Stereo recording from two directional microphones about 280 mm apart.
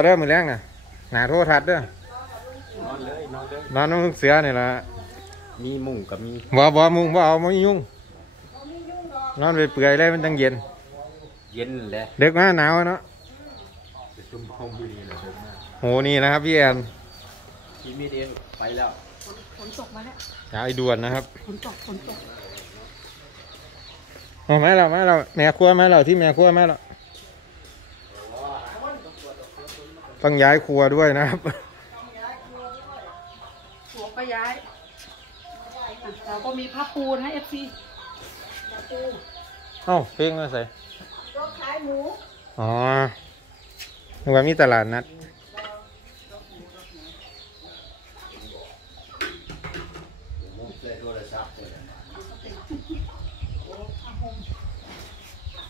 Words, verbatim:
เริ่มมือแรงนะหนาโทษทัดเด้อนอนเลยนอนเลยนอนน้องเสือนี่แหละมีมุ้งกับมีบ่บ่มุ้งบ่เอาไม่ยุ่งนอนไปเปื่อยเลยมันจังเย็นเย็นแหละเด็กมาหนาวเนาะโหนี่นะครับพี่แอนพี่มีเองไปแล้วฝนตกมาแล้วอย่าไอ้ด่วนนะครับฝนตกฝนตกโอ้แม่เราแม่เราแม่ครัวแม่เราที่แม่ครัวแม่เราต้องย้ายครัวด้วยนะครับครัวก็ย้ายเราก็มีผ้าปูนะเอฟซีเอ้าเพลงมาใส่รถขายหมูอ๋อนึกว่ามีตลาดนัด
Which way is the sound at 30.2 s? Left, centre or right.
Centre.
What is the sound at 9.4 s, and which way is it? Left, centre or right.
Speech, centre.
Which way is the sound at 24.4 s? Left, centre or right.
Centre.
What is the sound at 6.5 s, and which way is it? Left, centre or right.
A man's voice, centre.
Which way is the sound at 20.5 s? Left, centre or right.
Centre.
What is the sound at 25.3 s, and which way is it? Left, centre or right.
Speech, centre.